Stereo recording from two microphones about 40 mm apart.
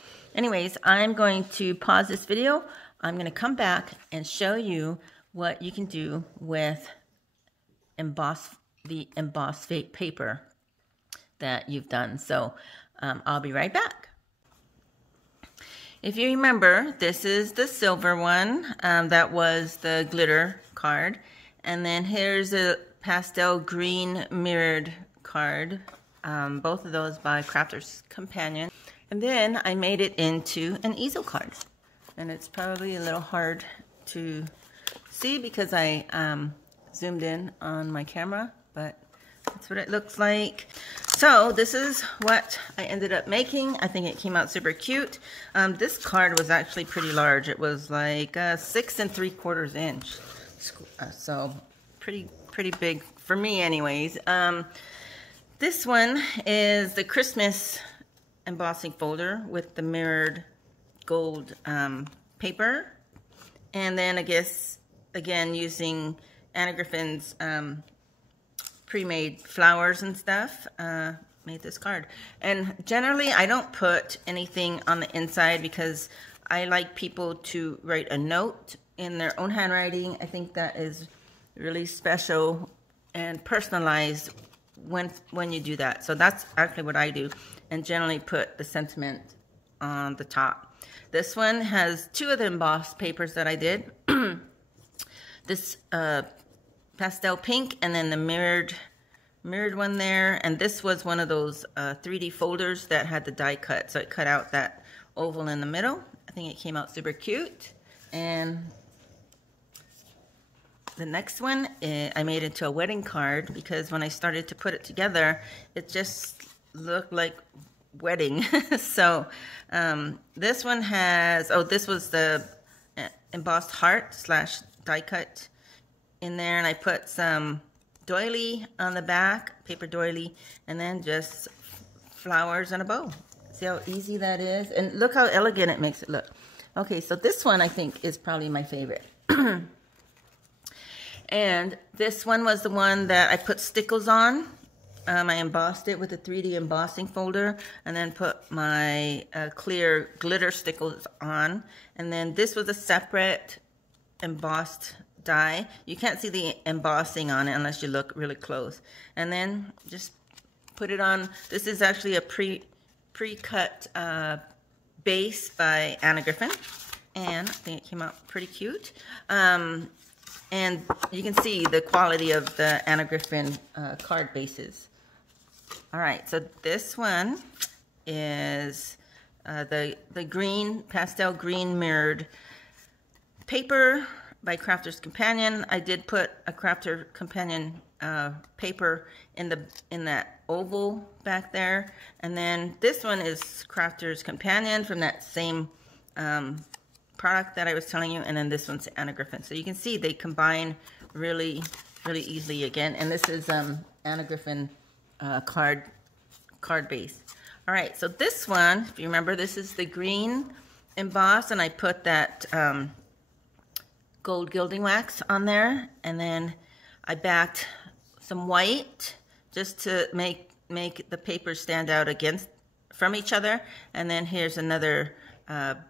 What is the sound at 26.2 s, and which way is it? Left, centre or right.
Speech, right.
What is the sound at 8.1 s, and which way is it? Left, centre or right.
Speech, centre.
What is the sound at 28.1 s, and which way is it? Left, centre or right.
Speech, left.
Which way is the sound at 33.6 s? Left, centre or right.
Left.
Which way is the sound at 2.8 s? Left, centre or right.
Centre.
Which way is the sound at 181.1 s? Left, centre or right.
Centre.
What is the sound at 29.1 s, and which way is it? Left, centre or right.
Speech, left.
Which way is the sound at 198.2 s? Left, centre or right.
Left.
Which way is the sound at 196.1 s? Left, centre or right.
Centre.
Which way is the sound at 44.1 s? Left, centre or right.
Right.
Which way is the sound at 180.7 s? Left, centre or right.
Left.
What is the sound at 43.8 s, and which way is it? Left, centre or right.
Speech, right.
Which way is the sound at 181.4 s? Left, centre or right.
Centre.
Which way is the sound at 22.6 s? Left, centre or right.
Centre.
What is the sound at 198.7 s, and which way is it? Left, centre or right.
Speech, centre.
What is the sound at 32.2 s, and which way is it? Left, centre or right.
Speech, left.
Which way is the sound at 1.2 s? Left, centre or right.
Left.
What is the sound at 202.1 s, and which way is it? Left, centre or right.
Speech, centre.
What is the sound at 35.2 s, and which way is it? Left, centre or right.
A woman's voice, left.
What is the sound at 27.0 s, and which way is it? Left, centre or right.
Speech, right.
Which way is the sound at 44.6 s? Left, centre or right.
Centre.